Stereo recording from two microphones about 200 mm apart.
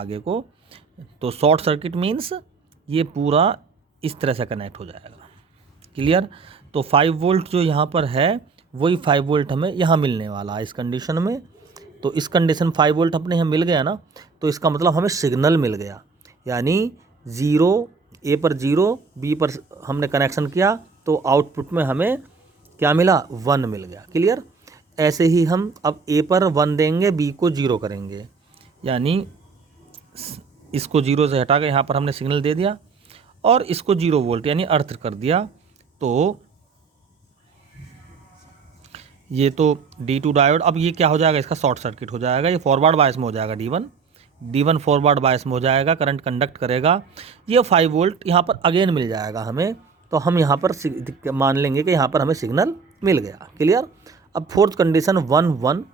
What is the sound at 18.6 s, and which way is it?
Speech, 15° right (ahead or behind).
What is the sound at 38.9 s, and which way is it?
Speech, 30° right (ahead or behind).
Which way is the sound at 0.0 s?
30° right (ahead or behind).